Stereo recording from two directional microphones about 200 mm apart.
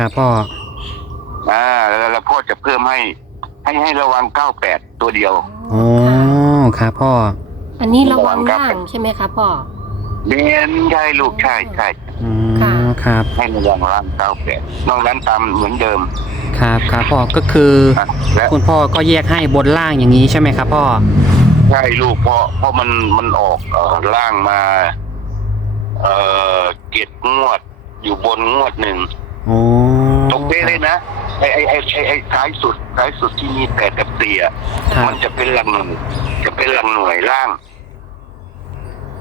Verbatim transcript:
ครับพ่ออ่าแล้วแล้วพ่อจะเพิ่มให้ให้ให้ระวังเก้าแปดตัวเดียวอ๋อครับพ่ออันนี้ระวังล่างใช่ไหมครับพ่อเรียนใช่ลูกใช่ใช่ค่ะครับให้ระวังล่างเก้าแปดนอกนั้นตามเหมือนเดิมครับครับพ่อก็คือคุณพ่อก็แยกให้บนล่างอย่างนี้ใช่ไหมครับพ่อใช่ลูกเพราะเพราะมันมันออกเอ่อล่างมาเอ่อเจ็ดงวดอยู่บนงวดหนึ่งตรงนี้เลยนะไอ้ไอ้ไอ้ไอ้ไอ้ท้ายสุดท้ายสุดที่มีแปดกับสี่อ่ะมันจะเป็นหลังหน่วยจะเป็นหลังหน่วยล่าง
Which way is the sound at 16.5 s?
5° left (ahead or behind).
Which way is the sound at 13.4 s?
40° right (ahead or behind).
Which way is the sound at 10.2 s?
50° right (ahead or behind).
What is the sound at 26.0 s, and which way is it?
Speech, 40° right (ahead or behind).